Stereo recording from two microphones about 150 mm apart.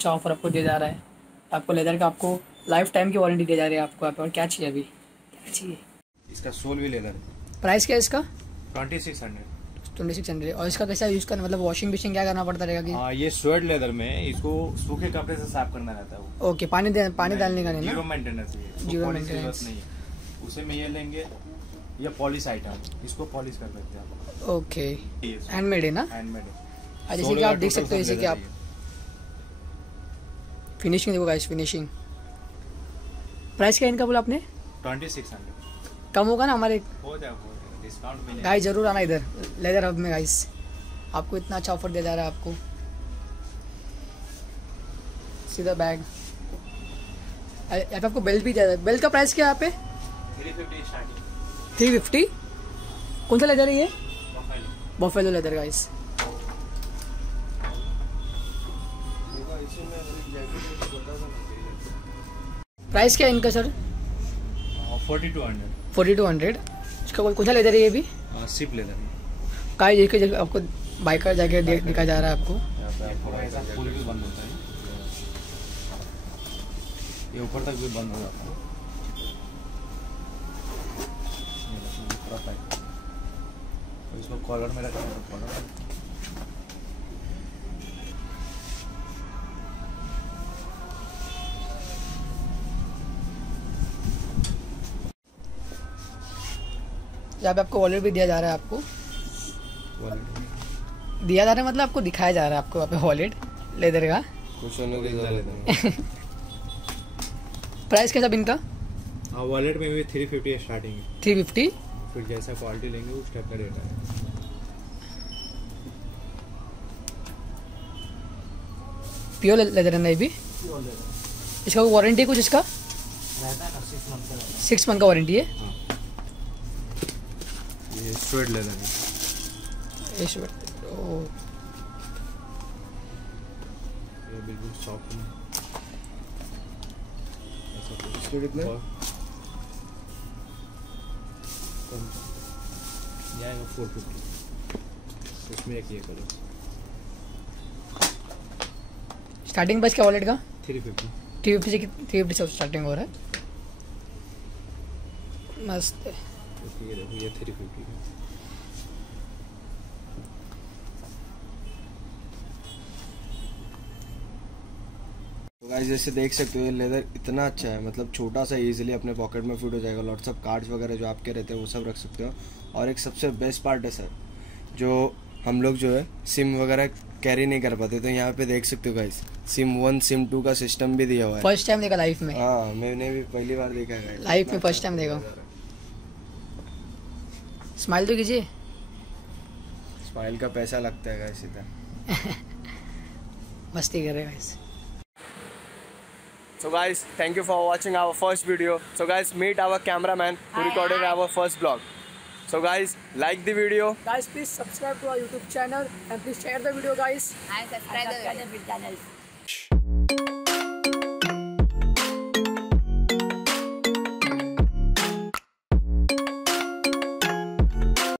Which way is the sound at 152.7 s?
5° right (ahead or behind).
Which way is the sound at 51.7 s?
10° left (ahead or behind).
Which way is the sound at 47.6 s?
Centre (ahead or behind).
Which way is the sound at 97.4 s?
5° right (ahead or behind).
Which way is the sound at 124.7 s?
5° right (ahead or behind).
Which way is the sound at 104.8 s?
50° right (ahead or behind).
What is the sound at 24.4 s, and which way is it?
A woman's voice, 5° left (ahead or behind).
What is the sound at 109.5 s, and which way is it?
Speech, 50° right (ahead or behind).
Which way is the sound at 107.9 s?
Centre (ahead or behind).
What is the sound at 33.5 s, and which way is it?
A woman's voice, 5° left (ahead or behind).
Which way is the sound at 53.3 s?
15° left (ahead or behind).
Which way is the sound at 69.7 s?
10° left (ahead or behind).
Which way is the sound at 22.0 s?
25° left (ahead or behind).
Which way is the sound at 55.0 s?
10° left (ahead or behind).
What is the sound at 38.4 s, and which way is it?
Speech, centre (ahead or behind).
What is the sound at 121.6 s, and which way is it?
Speech, 5° right (ahead or behind).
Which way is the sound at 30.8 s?
5° left (ahead or behind).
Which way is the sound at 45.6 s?
5° right (ahead or behind).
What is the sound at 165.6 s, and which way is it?
Speech, 75° right (ahead or behind).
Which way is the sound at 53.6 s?
35° left (ahead or behind).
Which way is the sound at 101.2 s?
Centre (ahead or behind).